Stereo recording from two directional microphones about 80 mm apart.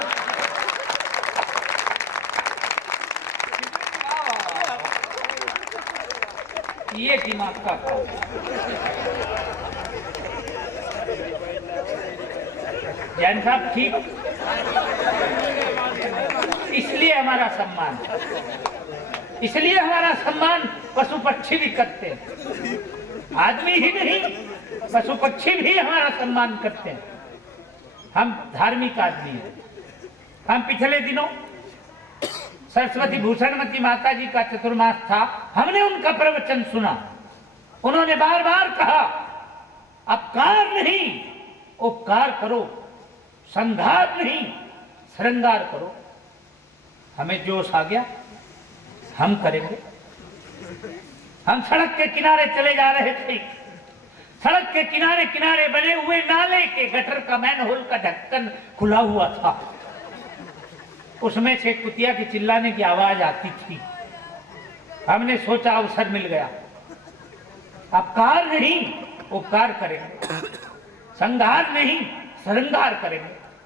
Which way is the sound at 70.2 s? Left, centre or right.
Right.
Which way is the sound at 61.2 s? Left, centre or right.
Right.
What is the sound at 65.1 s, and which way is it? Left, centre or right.
A man's voice, right.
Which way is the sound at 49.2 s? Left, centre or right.
Right.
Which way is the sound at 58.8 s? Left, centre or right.
Right.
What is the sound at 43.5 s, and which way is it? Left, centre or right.
A man's voice, right.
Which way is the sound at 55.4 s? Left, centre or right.
Right.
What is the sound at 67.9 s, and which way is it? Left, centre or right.
A man's voice, right.